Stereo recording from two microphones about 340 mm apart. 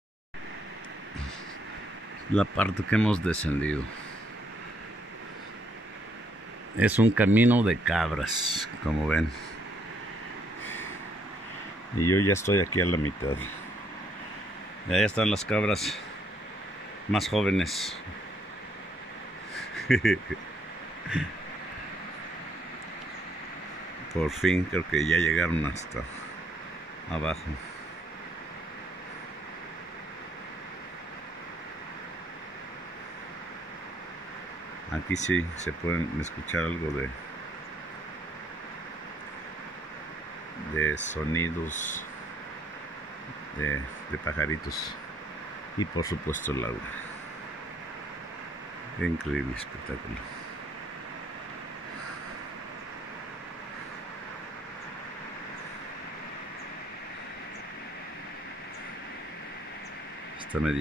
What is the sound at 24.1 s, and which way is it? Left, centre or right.
Speech, centre.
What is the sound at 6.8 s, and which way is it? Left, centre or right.
Speech, centre.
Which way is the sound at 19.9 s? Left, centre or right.
Centre.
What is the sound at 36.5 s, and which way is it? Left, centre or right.
Speech, centre.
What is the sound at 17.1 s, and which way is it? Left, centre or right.
Speech, centre.